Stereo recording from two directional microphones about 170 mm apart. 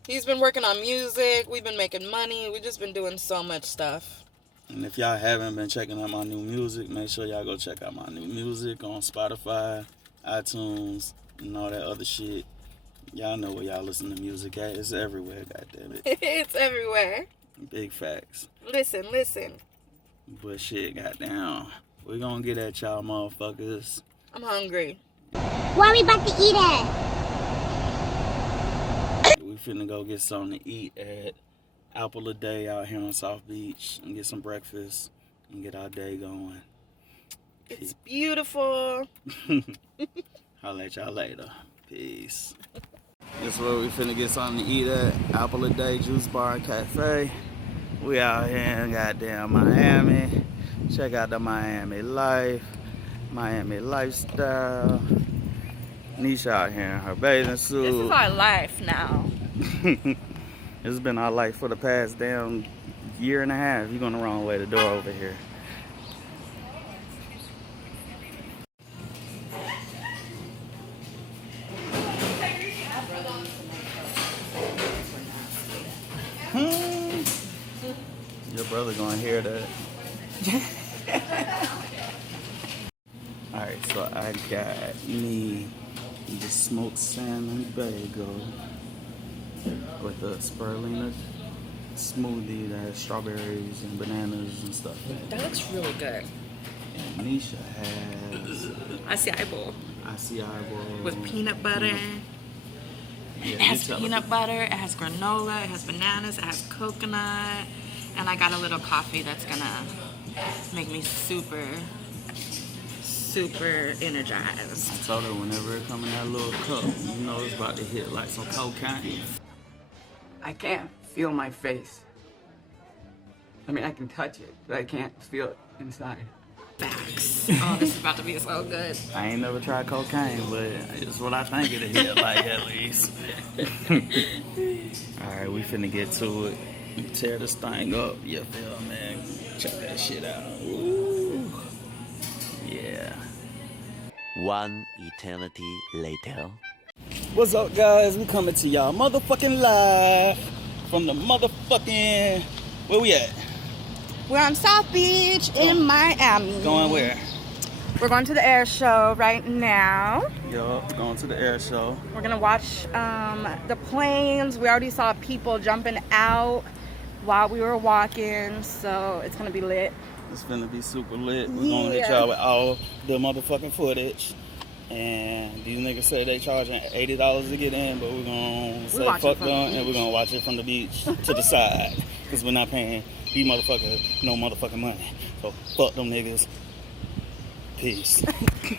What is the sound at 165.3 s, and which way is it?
Speech, centre (ahead or behind).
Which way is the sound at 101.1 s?
5° left (ahead or behind).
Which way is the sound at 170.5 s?
40° right (ahead or behind).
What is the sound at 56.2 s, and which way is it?
Speech, 15° right (ahead or behind).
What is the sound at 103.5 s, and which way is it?
Speech, 5° left (ahead or behind).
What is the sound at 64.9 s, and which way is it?
Speech, 20° right (ahead or behind).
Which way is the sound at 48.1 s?
5° right (ahead or behind).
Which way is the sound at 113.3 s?
25° left (ahead or behind).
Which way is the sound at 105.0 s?
20° left (ahead or behind).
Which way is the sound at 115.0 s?
20° right (ahead or behind).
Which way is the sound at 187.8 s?
45° right (ahead or behind).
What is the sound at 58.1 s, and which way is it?
Speech, 5° left (ahead or behind).